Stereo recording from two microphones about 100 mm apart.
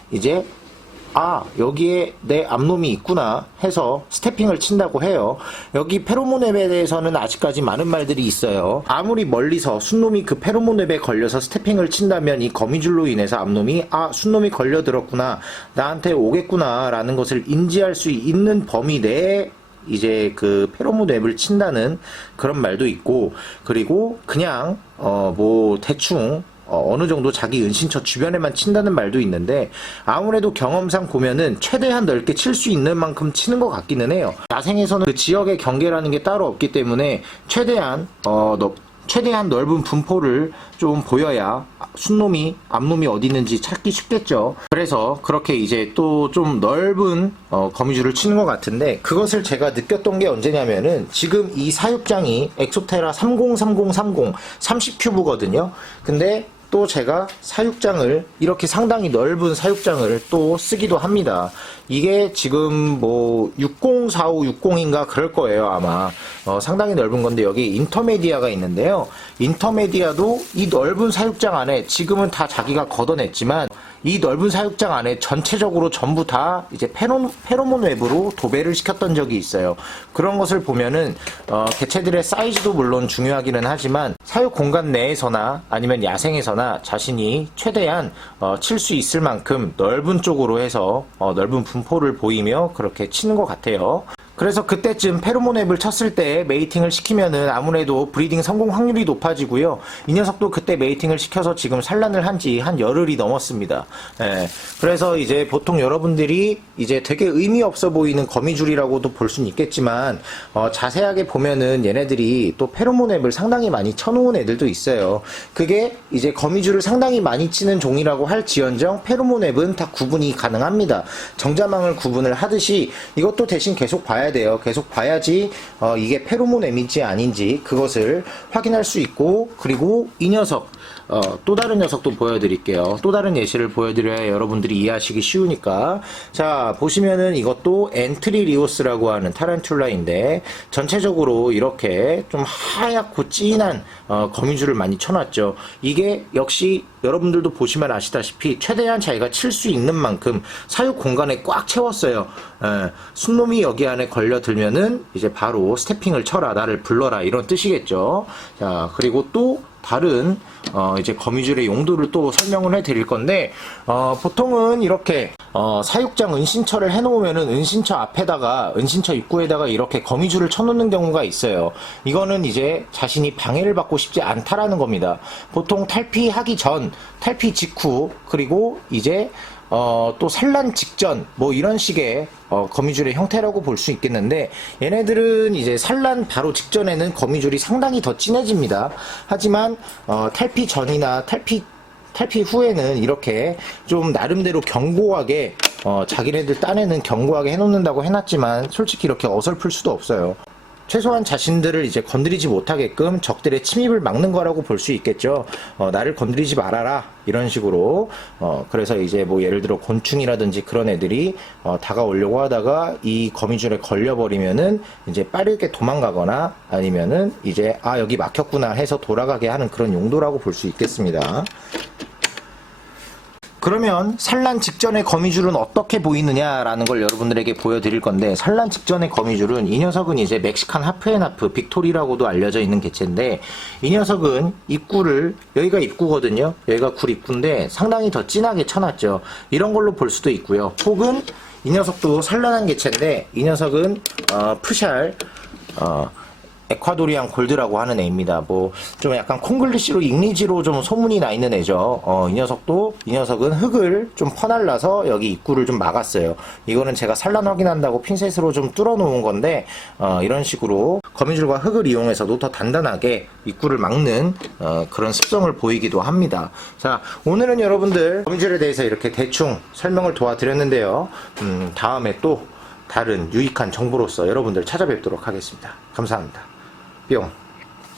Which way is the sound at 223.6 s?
Centre (ahead or behind).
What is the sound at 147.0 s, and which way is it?
A man's voice, 25° right (ahead or behind).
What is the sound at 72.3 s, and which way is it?
Speech, centre (ahead or behind).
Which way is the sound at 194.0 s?
25° right (ahead or behind).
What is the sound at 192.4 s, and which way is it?
Speech, centre (ahead or behind).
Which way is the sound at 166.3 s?
40° right (ahead or behind).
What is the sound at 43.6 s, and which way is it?
Speech, 5° left (ahead or behind).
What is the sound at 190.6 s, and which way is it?
Speech, centre (ahead or behind).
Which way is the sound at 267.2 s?
5° right (ahead or behind).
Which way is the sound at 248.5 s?
20° right (ahead or behind).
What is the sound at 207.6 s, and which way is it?
Speech, 10° right (ahead or behind).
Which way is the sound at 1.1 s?
5° right (ahead or behind).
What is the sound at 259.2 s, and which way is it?
Speech, centre (ahead or behind).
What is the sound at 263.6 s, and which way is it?
Speech, 5° left (ahead or behind).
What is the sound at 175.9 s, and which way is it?
Speech, 40° right (ahead or behind).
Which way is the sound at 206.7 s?
30° right (ahead or behind).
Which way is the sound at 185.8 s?
45° right (ahead or behind).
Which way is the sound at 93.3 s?
5° right (ahead or behind).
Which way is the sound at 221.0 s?
Centre (ahead or behind).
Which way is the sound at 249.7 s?
Centre (ahead or behind).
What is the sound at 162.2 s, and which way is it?
Speech, 10° right (ahead or behind).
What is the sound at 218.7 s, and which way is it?
Speech, centre (ahead or behind).